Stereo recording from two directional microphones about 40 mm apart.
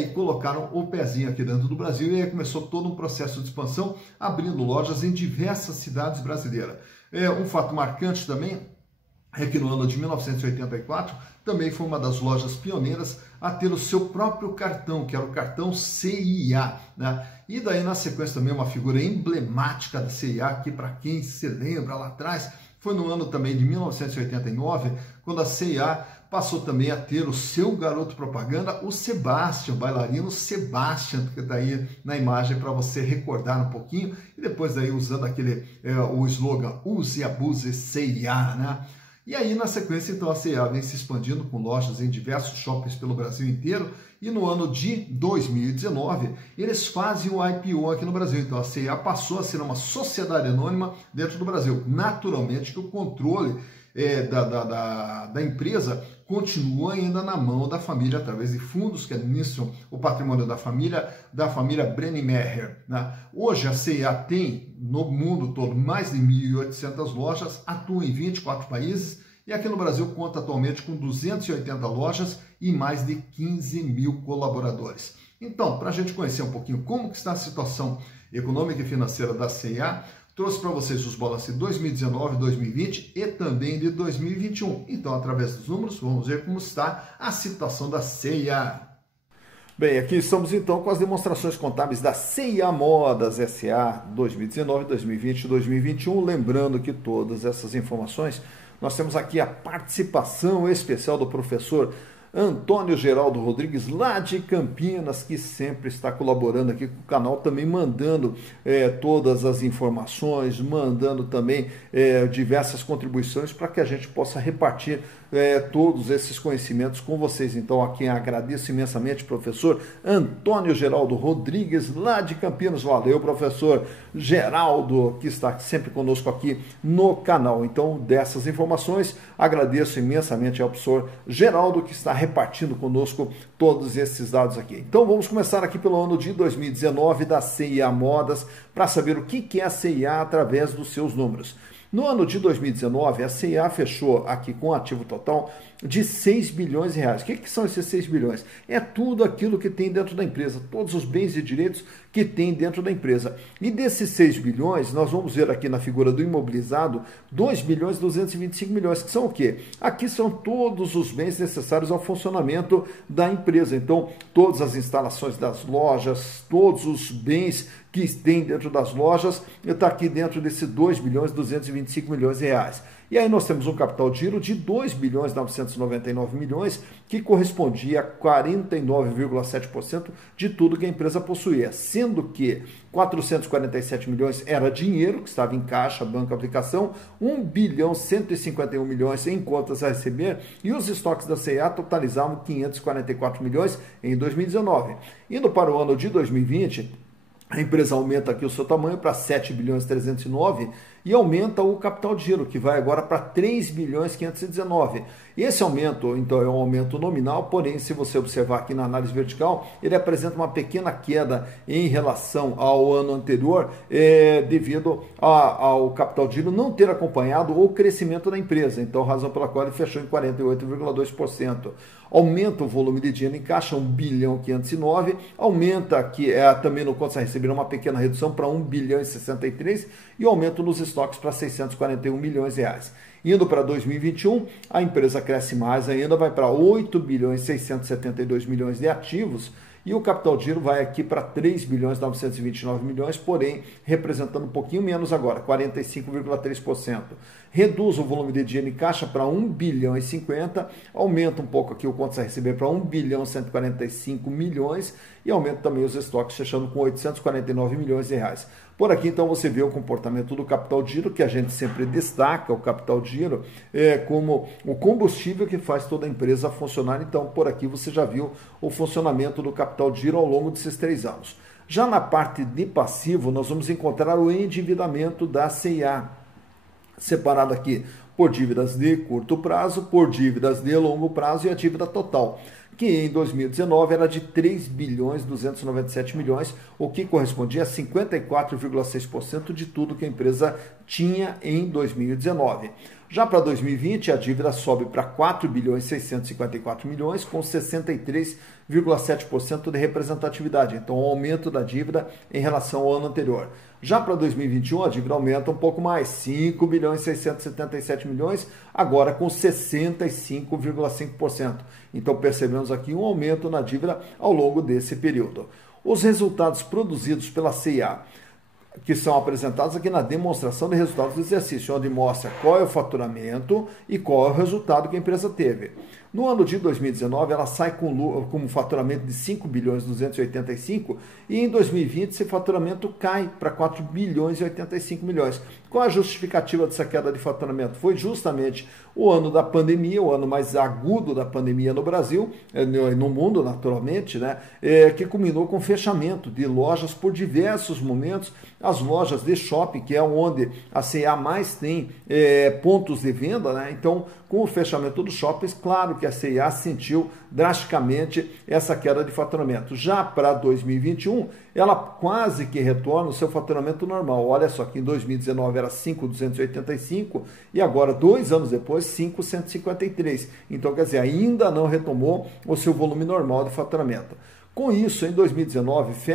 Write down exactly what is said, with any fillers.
colocaram o pezinho aqui dentro do Brasil e aí começou todo um processo de expansão, abrindo lojas em diversas cidades brasileiras. É, um fato marcante também é que no ano de mil novecentos e oitenta e quatro também foi uma das lojas pioneiras a ter o seu próprio cartão, que era o cartão C I A, né? E daí na sequência também uma figura emblemática da C I A, que para quem se lembra lá atrás, foi no ano também de mil novecentos e oitenta e nove, quando a C I A passou também a ter o seu garoto propaganda, o Sebastian, o bailarino Sebastian, que está aí na imagem para você recordar um pouquinho, e depois daí usando aquele, é, o slogan Use e Abuse C I A, né? E aí, na sequência, então, a C I A vem se expandindo com lojas em diversos shoppings pelo Brasil inteiro, e no ano de dois mil e dezenove, eles fazem o I P O aqui no Brasil. Então, a C I A passou a ser uma sociedade anônima dentro do Brasil. Naturalmente que o controle é, da, da, da, da empresa continua ainda na mão da família, através de fundos que administram o patrimônio da família, da família Brennimeyer, né? Hoje a C I A tem no mundo todo mais de mil e oitocentas lojas, atua em vinte e quatro países e aqui no Brasil conta atualmente com duzentas e oitenta lojas e mais de quinze mil colaboradores. Então, para a gente conhecer um pouquinho como que está a situação econômica e financeira da C I A, trouxe para vocês os balanços de dois mil e dezenove, dois mil e vinte e também de dois mil e vinte e um. Então, através dos números, vamos ver como está a situação da C I A. Bem, aqui estamos então com as demonstrações contábeis da C I A Modas S A dois mil e dezenove, dois mil e vinte e dois mil e vinte e um. Lembrando que todas essas informações, nós temos aqui a participação especial do professor Antônio Geraldo Rodrigues, lá de Campinas, que sempre está colaborando aqui com o canal, também mandando é, todas as informações, mandando também é, diversas contribuições para que a gente possa repartir é, todos esses conhecimentos com vocês. Então, a quem agradeço imensamente, professor Antônio Geraldo Rodrigues, lá de Campinas. Valeu, professor Geraldo, que está sempre conosco aqui no canal. Então, dessas informações, agradeço imensamente ao professor Geraldo, que está repartindo conosco todos esses dados aqui. Então vamos começar aqui pelo ano de dois mil e dezenove da C I A Modas para saber o que é a C I A através dos seus números. No ano de dois mil e dezenove, a C I A fechou aqui com um ativo total de seis bilhões de reais. O que, que são esses seis bilhões? É tudo aquilo que tem dentro da empresa, todos os bens e direitos que tem dentro da empresa. E desses seis bilhões, nós vamos ver aqui na figura do imobilizado, dois bilhões e duzentos e vinte e cinco milhões, que são o quê? Aqui são todos os bens necessários ao funcionamento da empresa. Então, todas as instalações das lojas, todos os bens que tem dentro das lojas, está aqui dentro desse dois bilhões e duzentos e vinte e cinco milhões de reais. E aí nós temos um capital de giro de dois bilhões e novecentos e noventa e nove milhões, que correspondia a quarenta e nove vírgula sete por cento de tudo que a empresa possuía, sendo que quatrocentos e quarenta e sete milhões era dinheiro, que estava em caixa, banco, aplicação, um bilhão cento e cinquenta e um milhões em contas a receber, e os estoques da C I A totalizavam quinhentos e quarenta e quatro milhões em dois mil e dezenove. Indo para o ano de dois mil e vinte, a empresa aumenta aqui o seu tamanho para sete bilhões trezentos e nove e aumenta o capital de giro, que vai agora para três bilhões quinhentos e dezenove. E esse aumento, então, é um aumento nominal, porém, se você observar aqui na análise vertical, ele apresenta uma pequena queda em relação ao ano anterior, é, devido a, ao capital de giro não ter acompanhado o crescimento da empresa. Então, razão pela qual ele fechou em quarenta e oito vírgula dois por cento. Aumenta o volume de dinheiro em caixa, um bilhão quinhentos e nove, aumenta aqui é, também no contas a receber uma pequena redução para um bilhão e sessenta e três e aumento nos estoques para seiscentos e quarenta e um milhões de reais. Indo para dois mil e vinte e um, a empresa cresce mais ainda, vai para oito bilhões seiscentos e setenta e dois milhões de ativos e o capital de giro vai aqui para três bilhões novecentos e vinte e nove milhões, porém representando um pouquinho menos agora, quarenta e cinco vírgula três por cento. Reduz o volume de dinheiro em caixa para um bilhão e cinquenta, aumenta um pouco aqui o contas a receber para um bilhão cento e quarenta e cinco milhões e aumenta também os estoques, fechando com oitocentos e quarenta e nove milhões de reais. Por aqui, então, você vê o comportamento do capital de giro, que a gente sempre destaca o capital de giro é, como o combustível que faz toda a empresa funcionar. Então, por aqui você já viu o funcionamento do capital de giro ao longo desses três anos. Já na parte de passivo, nós vamos encontrar o endividamento da C e A, separado aqui por dívidas de curto prazo, por dívidas de longo prazo e a dívida total, que em dois mil e dezenove era de três bilhões duzentos e noventa e sete milhões, o que correspondia a cinquenta e quatro vírgula seis por cento de tudo que a empresa tinha em dois mil e dezenove. Já para dois mil e vinte, a dívida sobe para quatro bilhões seiscentos e cinquenta e quatro milhões, com sessenta e três vírgula sete por cento de representatividade, então um aumento da dívida em relação ao ano anterior. Já para dois mil e vinte e um, a dívida aumenta um pouco mais, cinco bilhões seiscentos e setenta e sete milhões, agora com sessenta e cinco vírgula cinco por cento. Então percebemos aqui um aumento na dívida ao longo desse período. Os resultados produzidos pela C e A, que são apresentados aqui na demonstração de resultados do exercício, onde mostra qual é o faturamento e qual é o resultado que a empresa teve. No ano de dois mil e dezenove, ela sai com, com um faturamento de cinco bilhões duzentos e oitenta e cinco e em dois mil e vinte esse faturamento cai para quatro bilhões e oitenta e cinco milhões. Qual a justificativa dessa queda de faturamento? Foi justamente o ano da pandemia, o ano mais agudo da pandemia no Brasil, no mundo naturalmente, né, é, que culminou com o fechamento de lojas por diversos momentos. As lojas de shopping, que é onde a C e A mais tem é, pontos de venda, né? Então, com o fechamento dos shoppings, claro que a C e A sentiu drasticamente essa queda de faturamento. Já para dois mil e vinte e um, ela quase que retorna o seu faturamento normal. Olha só que em dois mil e dezenove era cinco mil duzentos e oitenta e cinco e agora, dois anos depois, cinco mil cento e cinquenta e três. Então, quer dizer, ainda não retomou o seu volume normal de faturamento. Com isso, em dois mil e dezenove,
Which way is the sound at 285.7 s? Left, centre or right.
Left.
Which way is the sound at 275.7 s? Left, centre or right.
Left.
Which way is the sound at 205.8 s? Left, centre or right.
Left.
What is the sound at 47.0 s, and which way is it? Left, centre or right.
Speech, left.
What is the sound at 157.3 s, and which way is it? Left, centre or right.
Speech, left.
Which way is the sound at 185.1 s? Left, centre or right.
Centre.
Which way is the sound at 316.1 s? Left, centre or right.
Left.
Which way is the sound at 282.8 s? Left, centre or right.
Left.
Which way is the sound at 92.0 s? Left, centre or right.
Left.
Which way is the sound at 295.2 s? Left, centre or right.
Left.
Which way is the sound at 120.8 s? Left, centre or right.
Left.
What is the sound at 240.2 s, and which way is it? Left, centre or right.
Speech, left.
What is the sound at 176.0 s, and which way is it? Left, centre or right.
Speech, left.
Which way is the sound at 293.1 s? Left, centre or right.
Left.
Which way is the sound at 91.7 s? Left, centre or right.
Left.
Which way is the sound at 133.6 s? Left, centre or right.
Left.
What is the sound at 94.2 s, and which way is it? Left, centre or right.
Speech, left.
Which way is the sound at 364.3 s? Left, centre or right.
Left.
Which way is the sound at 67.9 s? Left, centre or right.
Left.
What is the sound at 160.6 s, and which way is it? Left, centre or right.
A man's voice, left.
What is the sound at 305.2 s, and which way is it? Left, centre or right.
A man's voice, left.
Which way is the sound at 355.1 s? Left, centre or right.
Left.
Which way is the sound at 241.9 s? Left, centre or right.
Left.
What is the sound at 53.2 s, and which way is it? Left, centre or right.
Speech, left.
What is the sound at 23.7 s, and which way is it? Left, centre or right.
A man's voice, left.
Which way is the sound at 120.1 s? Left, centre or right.
Left.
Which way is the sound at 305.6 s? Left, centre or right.
Left.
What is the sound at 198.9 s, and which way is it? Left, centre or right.
Speech, left.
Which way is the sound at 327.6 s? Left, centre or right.
Centre.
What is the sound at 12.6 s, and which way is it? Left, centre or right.
A man's voice, left.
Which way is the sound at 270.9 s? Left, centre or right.
Left.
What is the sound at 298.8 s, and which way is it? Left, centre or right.
A man's voice, left.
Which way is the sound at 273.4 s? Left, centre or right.
Left.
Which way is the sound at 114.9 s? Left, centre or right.
Centre.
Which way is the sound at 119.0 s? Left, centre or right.
Centre.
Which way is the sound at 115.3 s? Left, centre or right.
Left.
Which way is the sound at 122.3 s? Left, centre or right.
Left.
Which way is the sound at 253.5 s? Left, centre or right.
Left.